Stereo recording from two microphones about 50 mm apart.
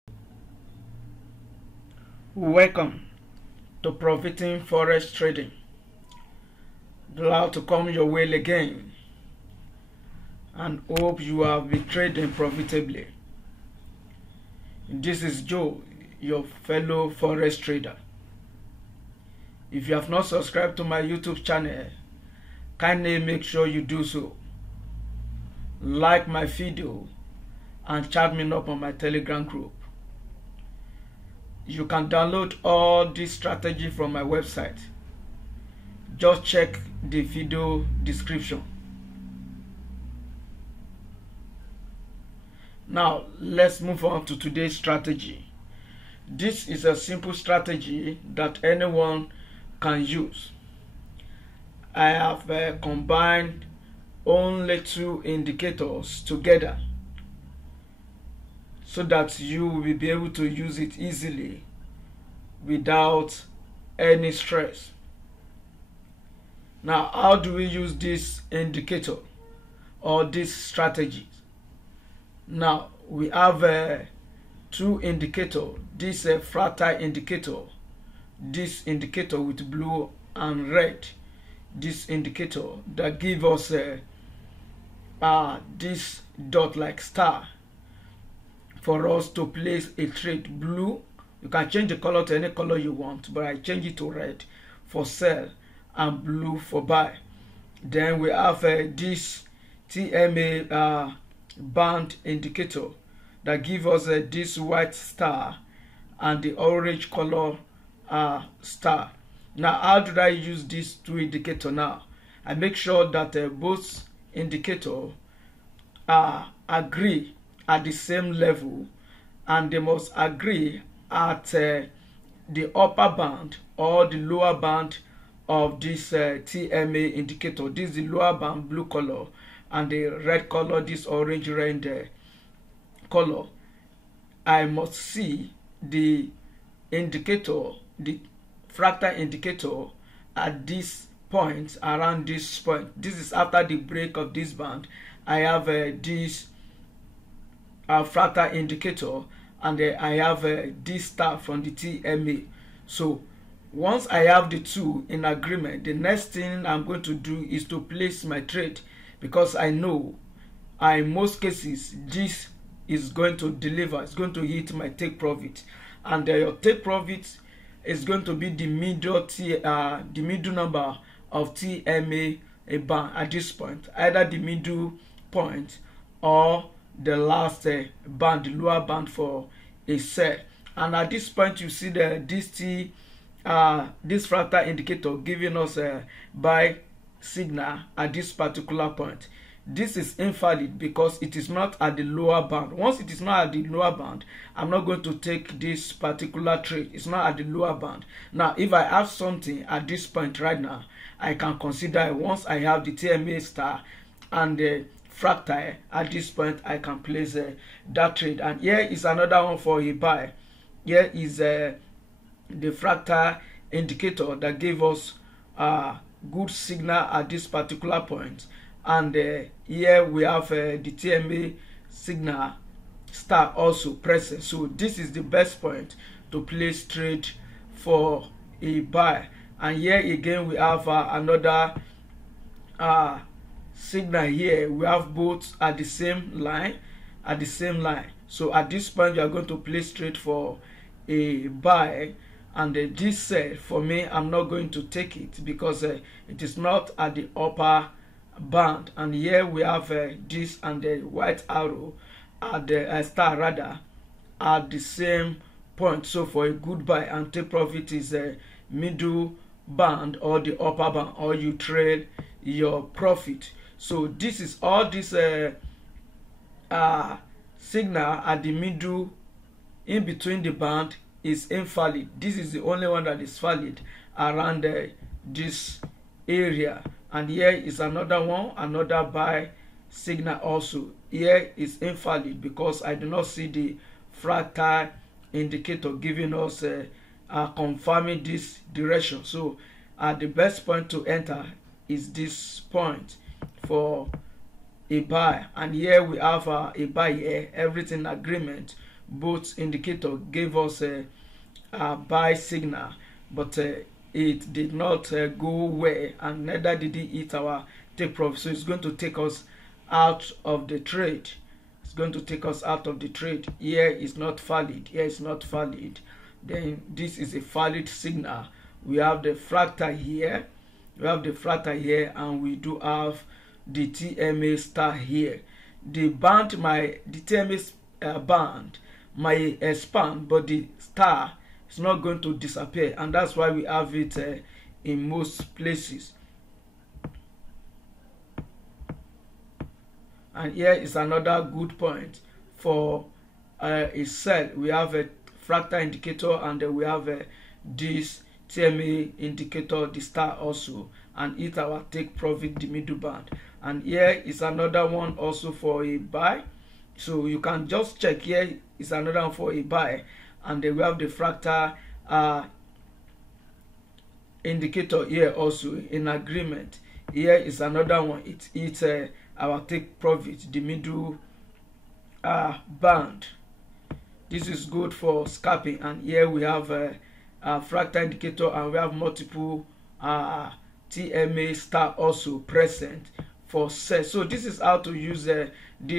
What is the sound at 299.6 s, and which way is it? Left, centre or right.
A man's voice, centre.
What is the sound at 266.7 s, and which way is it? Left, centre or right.
Speech, centre.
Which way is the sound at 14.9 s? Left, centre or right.
Centre.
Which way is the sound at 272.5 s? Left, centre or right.
Centre.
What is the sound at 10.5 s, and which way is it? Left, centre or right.
Speech, centre.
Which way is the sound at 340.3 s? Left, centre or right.
Centre.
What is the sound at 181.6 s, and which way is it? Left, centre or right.
Speech, centre.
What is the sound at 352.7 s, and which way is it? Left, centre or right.
Speech, centre.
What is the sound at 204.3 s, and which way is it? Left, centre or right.
Speech, centre.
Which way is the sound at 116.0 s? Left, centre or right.
Centre.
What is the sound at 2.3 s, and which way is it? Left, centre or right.
Speech, right.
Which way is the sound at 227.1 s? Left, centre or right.
Centre.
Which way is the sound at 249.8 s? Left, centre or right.
Centre.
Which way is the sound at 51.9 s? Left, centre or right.
Centre.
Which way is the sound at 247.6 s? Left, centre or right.
Centre.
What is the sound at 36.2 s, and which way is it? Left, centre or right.
Speech, centre.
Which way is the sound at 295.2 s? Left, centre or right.
Centre.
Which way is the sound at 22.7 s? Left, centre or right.
Centre.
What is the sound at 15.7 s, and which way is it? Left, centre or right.
Speech, centre.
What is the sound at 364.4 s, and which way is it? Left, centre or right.
Speech, centre.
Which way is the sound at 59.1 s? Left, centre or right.
Centre.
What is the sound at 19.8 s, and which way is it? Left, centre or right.
Speech, centre.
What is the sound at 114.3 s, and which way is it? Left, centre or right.
Speech, centre.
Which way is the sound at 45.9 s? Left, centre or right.
Centre.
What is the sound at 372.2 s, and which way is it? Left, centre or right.
Speech, centre.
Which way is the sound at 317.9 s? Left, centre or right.
Centre.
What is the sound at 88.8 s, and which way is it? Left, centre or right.
Speech, centre.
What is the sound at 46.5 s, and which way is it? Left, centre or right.
Speech, centre.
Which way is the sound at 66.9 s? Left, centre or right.
Centre.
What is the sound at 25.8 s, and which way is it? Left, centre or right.
Speech, centre.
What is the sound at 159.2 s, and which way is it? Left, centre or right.
Speech, centre.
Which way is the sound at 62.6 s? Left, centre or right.
Centre.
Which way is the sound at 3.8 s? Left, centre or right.
Centre.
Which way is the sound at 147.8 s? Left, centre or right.
Centre.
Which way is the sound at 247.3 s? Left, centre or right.
Centre.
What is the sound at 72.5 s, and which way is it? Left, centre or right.
Speech, centre.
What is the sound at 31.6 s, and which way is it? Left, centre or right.
Speech, centre.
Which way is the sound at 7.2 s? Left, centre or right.
Centre.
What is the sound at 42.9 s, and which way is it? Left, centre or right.
A man's voice, centre.